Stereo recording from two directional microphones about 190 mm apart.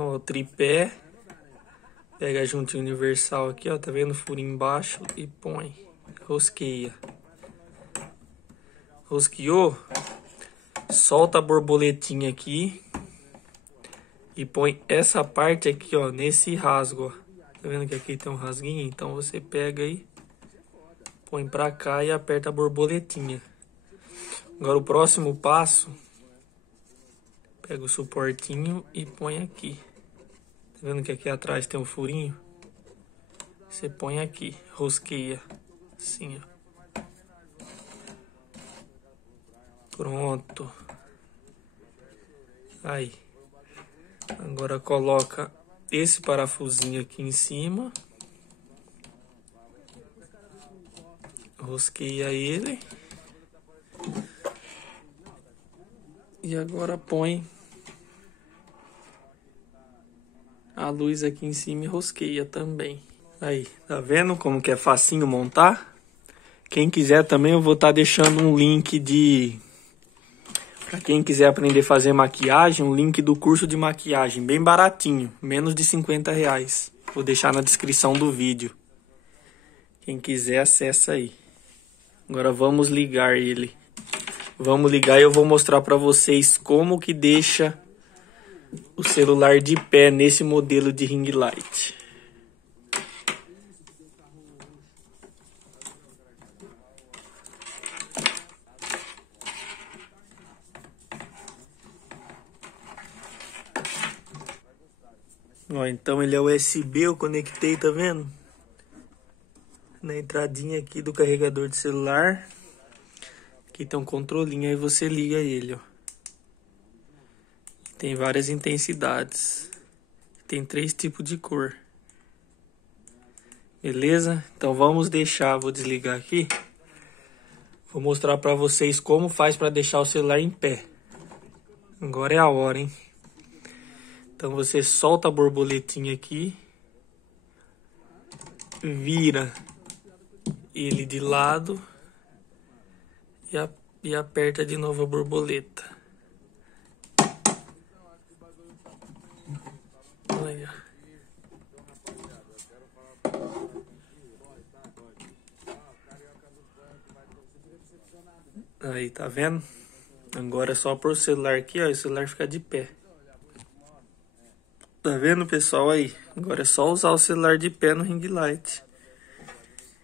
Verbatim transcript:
O tripé. Pega junto universal aqui, ó. Tá vendo? Furo embaixo e põe. Rosqueia. Rosqueou. Solta a borboletinha aqui. E põe essa parte aqui, ó. Nesse rasgo, ó. Tá vendo que aqui tem um rasguinho? Então você pega aí. Põe pra cá e aperta a borboletinha. Agora o próximo passo. Pega o suportinho e põe aqui. Tá vendo que aqui atrás tem um furinho? Você põe aqui, rosqueia. Assim, ó. Pronto. Aí. Agora coloca esse parafusinho aqui em cima. Rosqueia ele. E agora põe a luz aqui em cima e rosqueia também. Aí, tá vendo como que é facinho montar? Quem quiser também eu vou estar tá deixando um link de... Pra quem quiser aprender a fazer maquiagem, um link do curso de maquiagem, bem baratinho, menos de cinquenta reais. Vou deixar na descrição do vídeo. Quem quiser acessa aí. Agora vamos ligar ele. Vamos ligar e eu vou mostrar para vocês como que deixa o celular de pé nesse modelo de ring light. Ó, então ele é U S B, eu conectei, tá vendo? Na entradinha aqui do carregador de celular. Aqui tem um controlinho, aí você liga ele, ó. Tem várias intensidades. Tem três tipos de cor. Beleza? Então vamos deixar, vou desligar aqui. Vou mostrar pra vocês como faz pra deixar o celular em pé. Agora é a hora, hein? Então você solta a borboletinha aqui. Vira ele de lado e, a, e aperta de novo a borboleta. Olha. Aí, tá vendo? Agora é só pôr o celular aqui, ó, e o celular fica de pé. Tá vendo, pessoal, aí? Agora é só usar o celular de pé no ring light.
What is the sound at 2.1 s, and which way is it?
Speech, centre (ahead or behind).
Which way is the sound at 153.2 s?
30° right (ahead or behind).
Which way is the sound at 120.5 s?
Centre (ahead or behind).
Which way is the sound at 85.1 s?
Centre (ahead or behind).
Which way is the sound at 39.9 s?
Centre (ahead or behind).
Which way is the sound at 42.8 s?
Centre (ahead or behind).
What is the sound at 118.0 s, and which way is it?
Speech, centre (ahead or behind).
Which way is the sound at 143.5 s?
5° right (ahead or behind).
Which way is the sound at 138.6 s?
15° right (ahead or behind).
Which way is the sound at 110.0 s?
10° right (ahead or behind).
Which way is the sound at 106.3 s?
5° right (ahead or behind).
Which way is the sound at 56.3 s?
Centre (ahead or behind).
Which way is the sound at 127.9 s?
25° right (ahead or behind).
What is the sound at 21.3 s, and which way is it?
Speech, 5° left (ahead or behind).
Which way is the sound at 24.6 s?
5° left (ahead or behind).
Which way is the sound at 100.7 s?
30° right (ahead or behind).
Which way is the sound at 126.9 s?
10° right (ahead or behind).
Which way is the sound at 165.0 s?
5° right (ahead or behind).